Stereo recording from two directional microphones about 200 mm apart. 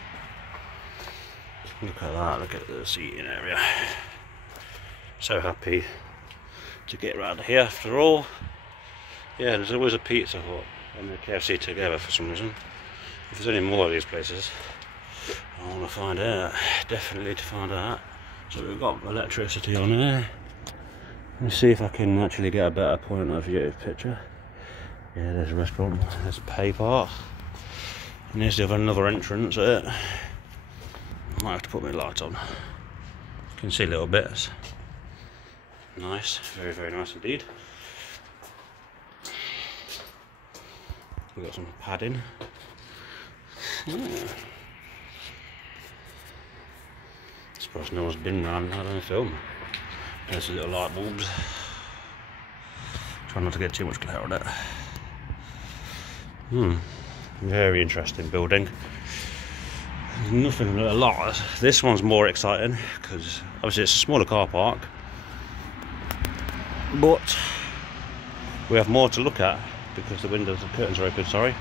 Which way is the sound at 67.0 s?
10° right (ahead or behind).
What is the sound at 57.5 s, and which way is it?
Speech, 25° right (ahead or behind).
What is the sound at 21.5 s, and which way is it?
Speech, 5° left (ahead or behind).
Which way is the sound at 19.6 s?
40° right (ahead or behind).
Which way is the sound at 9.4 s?
5° right (ahead or behind).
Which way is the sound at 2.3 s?
5° right (ahead or behind).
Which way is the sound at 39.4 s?
25° right (ahead or behind).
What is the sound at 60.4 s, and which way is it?
Speech, 30° right (ahead or behind).